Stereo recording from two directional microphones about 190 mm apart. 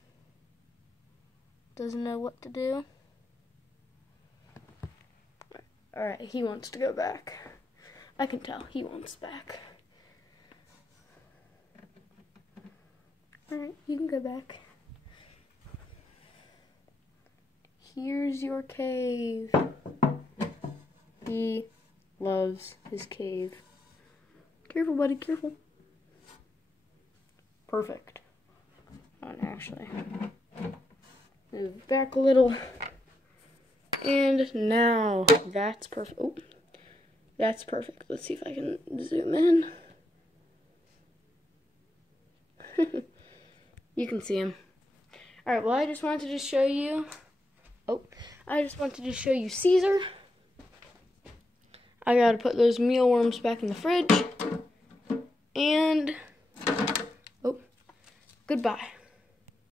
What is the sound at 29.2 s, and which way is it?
Speech, 10° left (ahead or behind).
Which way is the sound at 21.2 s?
10° left (ahead or behind).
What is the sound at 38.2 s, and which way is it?
Speech, 30° right (ahead or behind).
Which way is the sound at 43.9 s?
5° left (ahead or behind).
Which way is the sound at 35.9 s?
35° right (ahead or behind).